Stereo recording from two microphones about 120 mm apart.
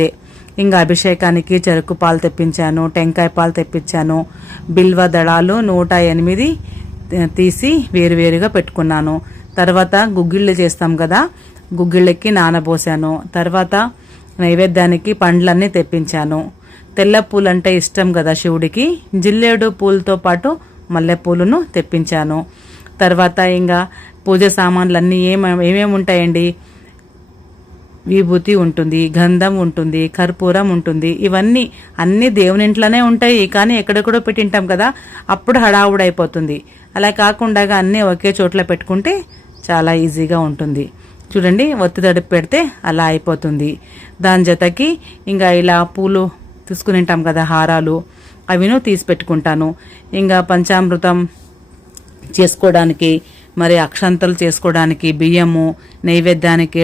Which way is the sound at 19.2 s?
15° left (ahead or behind).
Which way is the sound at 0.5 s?
20° left (ahead or behind).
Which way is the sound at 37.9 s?
15° left (ahead or behind).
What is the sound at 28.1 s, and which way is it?
Speech, 15° left (ahead or behind).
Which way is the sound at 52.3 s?
15° left (ahead or behind).